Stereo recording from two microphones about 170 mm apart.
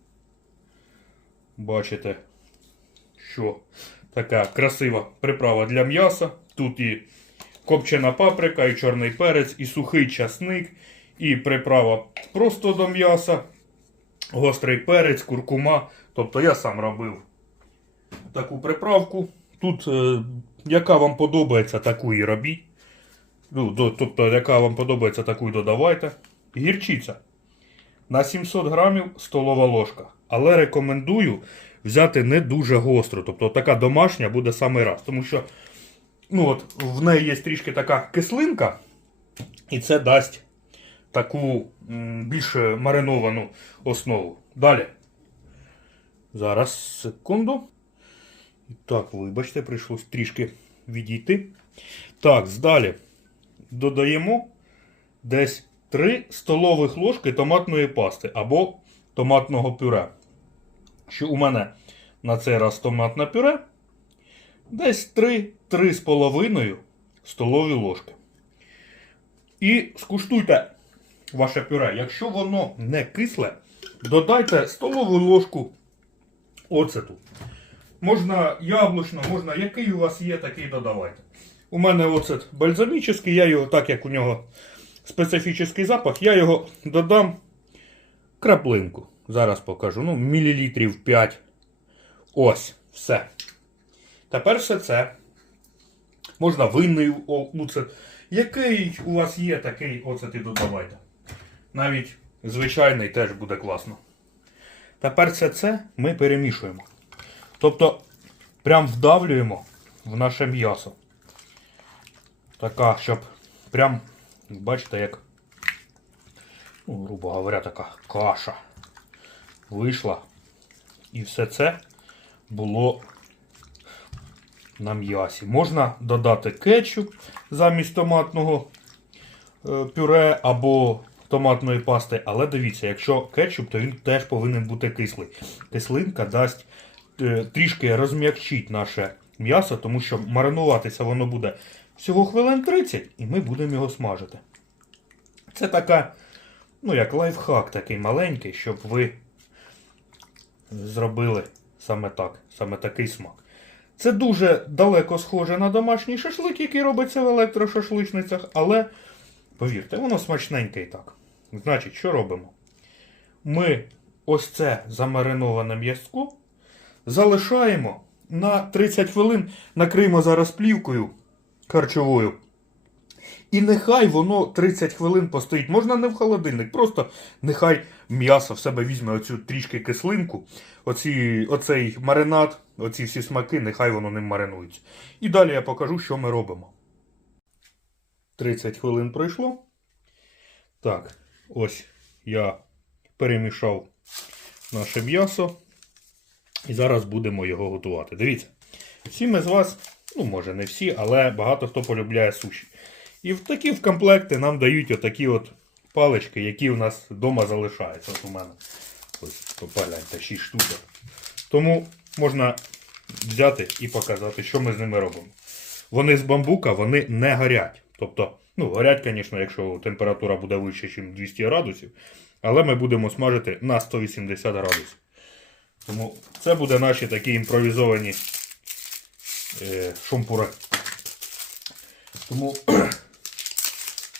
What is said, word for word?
Бачите, що така красива приправа для м'яса. Тут і копчена паприка, і чорний перець, і сухий часник, і приправа просто до м'яса, гострий перець, куркума. Тобто я сам робив таку приправку. Тут, е, яка вам подобається, таку і робіть. Ну, до, тобто, яка вам подобається, таку і додавайте. Гірчиця. На сімсот грамів столова ложка. Але рекомендую взяти не дуже гостру. Тобто така домашня буде саме раз. Тому що ну, от, в неї є трішки така кислинка. І це дасть таку м, більш мариновану основу. Далі. Зараз, секунду. І так, вибачте, прийшлось трішки відійти. Так, далі. Додаємо десь три столових ложки томатної пасти або томатного пюре. Що у мене на цей раз томатне пюре. Десь три-три з половиною столові ложки. І скуштуйте ваше пюре. Якщо воно не кисле, додайте столову ложку оцету. Можна яблучно, можна який у вас є, такий додавайте. У мене оцет бальзамічний, я його, так як у нього специфічний запах, я його додам краплинку. Зараз покажу. Ну, мілілітрів п'ять. Ось, все. Тепер все це. Можна винний оцет. Який у вас є, такий оцет і додавайте. Навіть звичайний теж буде класно. Тепер все це ми перемішуємо. Тобто, прям вдавлюємо в наше м'ясо. Така, щоб прям, бачите, як, ну, грубо говоря, така каша вийшла. І все це було на м'ясі. Можна додати кетчуп замість томатного пюре або томатної пасти. Але дивіться, якщо кетчуп, то він теж повинен бути кислий. Кислинка дасть трішки розм'якчить наше м'ясо, тому що маринуватися воно буде всього хвилин тридцять, і ми будемо його смажити. Це така, ну як лайфхак такий маленький, щоб ви зробили саме так, саме такий смак. Це дуже далеко схоже на домашній шашлик, який робиться в електрошашличницях, але, повірте, воно смачненьке і так. Значить, що робимо? Ми ось це замариноване м'яско залишаємо на тридцять хвилин, накриємо зараз плівкою харчовою. І нехай воно тридцять хвилин постоїть. Можна не в холодильник, просто нехай м'ясо в себе візьме оцю трішки кислинку, оці, оцей маринад, оці всі смаки, нехай воно ним маринується. І далі я покажу, що ми робимо. тридцять хвилин пройшло. Так, ось я перемішав наше м'ясо. І зараз будемо його готувати. Дивіться, всі ми з вас, ну може не всі, але багато хто полюбляє суші. І в такі в комплекти нам дають отакі от палички, які у нас вдома залишаються. От у мене, ось, погляньте, шість штук. Тому можна взяти і показати, що ми з ними робимо. Вони з бамбука, вони не горять. Тобто, ну горять, звісно, якщо температура буде вище, ніж двісті градусів. Але ми будемо смажити на сто вісімдесят градусів. Тому це буде наші такі імпровізовані е, шампури. Тому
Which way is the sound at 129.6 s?
40° left (ahead or behind).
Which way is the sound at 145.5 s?
45° left (ahead or behind).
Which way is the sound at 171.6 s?
15° left (ahead or behind).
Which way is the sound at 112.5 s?
35° left (ahead or behind).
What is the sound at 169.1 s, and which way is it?
Speech, 35° left (ahead or behind).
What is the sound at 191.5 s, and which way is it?
Speech, 50° left (ahead or behind).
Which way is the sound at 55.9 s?
50° left (ahead or behind).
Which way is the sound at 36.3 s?
35° left (ahead or behind).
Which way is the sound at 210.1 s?
45° left (ahead or behind).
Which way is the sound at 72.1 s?
35° left (ahead or behind).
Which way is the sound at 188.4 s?
30° left (ahead or behind).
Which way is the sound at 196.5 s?
60° left (ahead or behind).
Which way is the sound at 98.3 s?
60° right (ahead or behind).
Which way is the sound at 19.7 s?
30° right (ahead or behind).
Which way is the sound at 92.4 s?
35° right (ahead or behind).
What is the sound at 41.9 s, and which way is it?
Speech, 10° left (ahead or behind).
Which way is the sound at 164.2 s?
35° left (ahead or behind).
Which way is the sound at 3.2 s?
70° left (ahead or behind).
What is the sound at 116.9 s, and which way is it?
Speech, 40° left (ahead or behind).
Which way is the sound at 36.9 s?
25° left (ahead or behind).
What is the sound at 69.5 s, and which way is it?
Speech, 55° left (ahead or behind).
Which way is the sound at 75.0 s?
Centre (ahead or behind).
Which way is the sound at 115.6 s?
20° left (ahead or behind).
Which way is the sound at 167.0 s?
55° left (ahead or behind).